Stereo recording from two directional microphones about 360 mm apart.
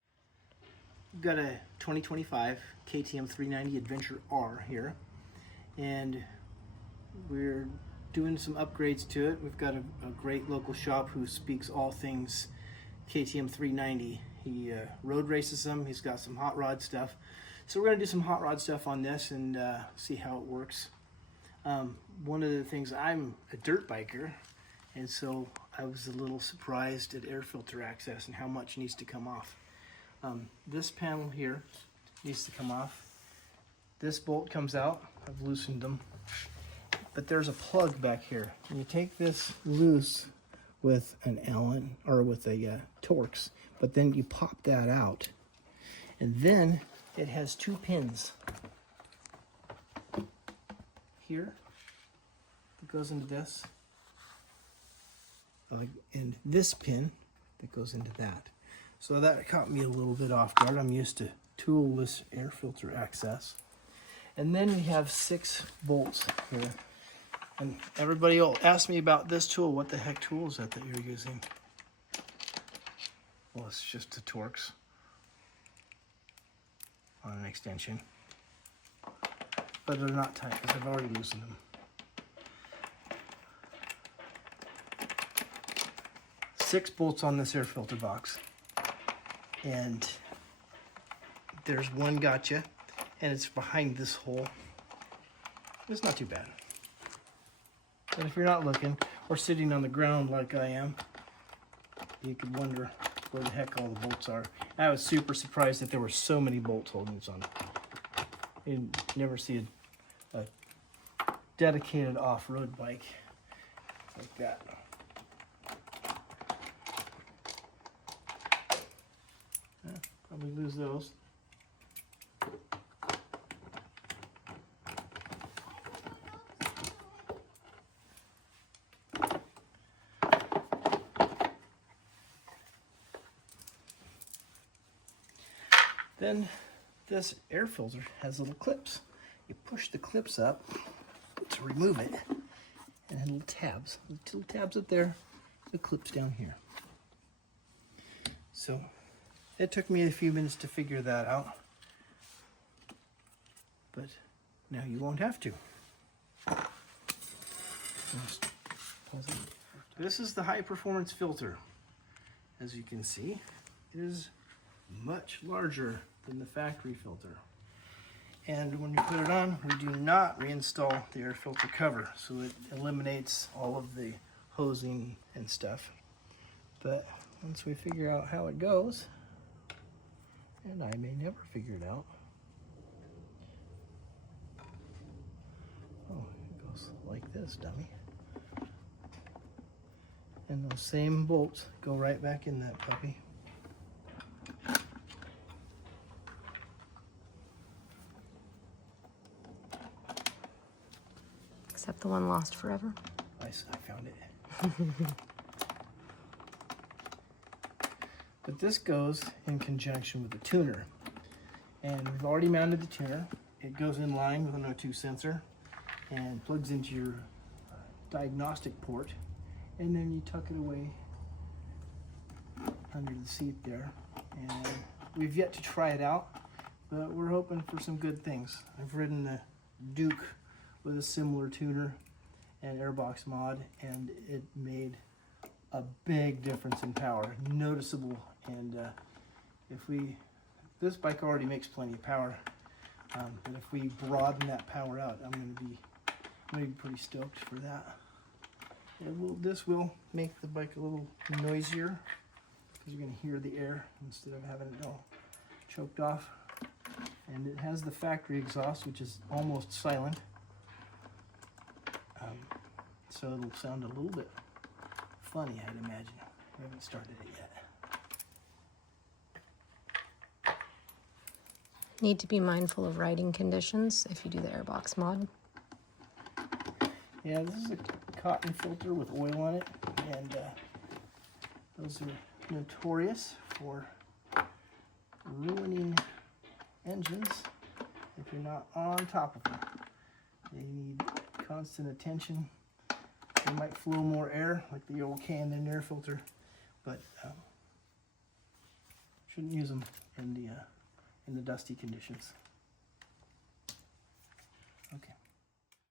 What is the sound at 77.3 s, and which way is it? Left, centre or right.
Speech, centre.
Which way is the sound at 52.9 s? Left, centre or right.
Centre.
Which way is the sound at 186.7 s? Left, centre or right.
Right.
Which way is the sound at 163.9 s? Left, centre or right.
Right.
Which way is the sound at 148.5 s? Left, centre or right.
Right.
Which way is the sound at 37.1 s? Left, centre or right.
Centre.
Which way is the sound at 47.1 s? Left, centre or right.
Centre.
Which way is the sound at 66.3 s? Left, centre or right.
Centre.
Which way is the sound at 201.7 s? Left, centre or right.
Centre.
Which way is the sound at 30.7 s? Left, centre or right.
Centre.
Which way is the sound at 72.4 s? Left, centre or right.
Centre.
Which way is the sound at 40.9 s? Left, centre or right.
Right.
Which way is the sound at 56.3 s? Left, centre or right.
Right.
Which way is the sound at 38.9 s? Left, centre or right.
Right.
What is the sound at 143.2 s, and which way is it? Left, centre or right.
Speech, right.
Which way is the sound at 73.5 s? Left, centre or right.
Centre.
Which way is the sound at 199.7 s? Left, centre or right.
Centre.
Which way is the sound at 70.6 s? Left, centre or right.
Centre.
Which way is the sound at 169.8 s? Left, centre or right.
Centre.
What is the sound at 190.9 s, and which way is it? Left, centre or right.
Speech, right.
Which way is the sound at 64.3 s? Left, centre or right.
Centre.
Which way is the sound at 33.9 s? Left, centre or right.
Centre.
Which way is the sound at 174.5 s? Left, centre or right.
Centre.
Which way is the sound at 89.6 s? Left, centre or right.
Centre.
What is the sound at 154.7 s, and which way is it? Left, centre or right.
Speech, centre.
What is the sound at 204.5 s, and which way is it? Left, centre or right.
Typing, centre.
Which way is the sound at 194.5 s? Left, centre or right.
Centre.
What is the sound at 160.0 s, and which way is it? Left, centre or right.
Speech, centre.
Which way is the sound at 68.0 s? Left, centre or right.
Right.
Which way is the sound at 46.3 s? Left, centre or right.
Right.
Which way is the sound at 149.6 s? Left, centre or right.
Right.